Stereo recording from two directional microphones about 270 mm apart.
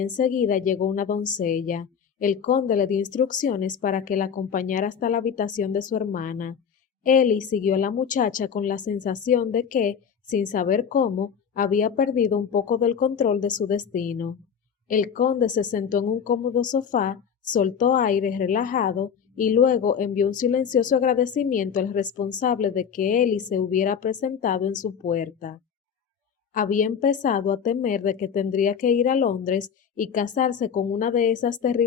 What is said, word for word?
Enseguida llegó una doncella. El conde le dio instrucciones para que la acompañara hasta la habitación de su hermana. Ellie siguió a la muchacha con la sensación de que, sin saber cómo, había perdido un poco del control de su destino. El conde se sentó en un cómodo sofá, soltó aire relajado y luego envió un silencioso agradecimiento al responsable de que Ellie se hubiera presentado en su puerta. Había empezado a temer de que tendría que ir a Londres y casarse con una de esas terribles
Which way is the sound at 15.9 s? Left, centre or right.
Left.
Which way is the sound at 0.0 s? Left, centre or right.
Left.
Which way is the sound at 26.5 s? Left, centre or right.
Left.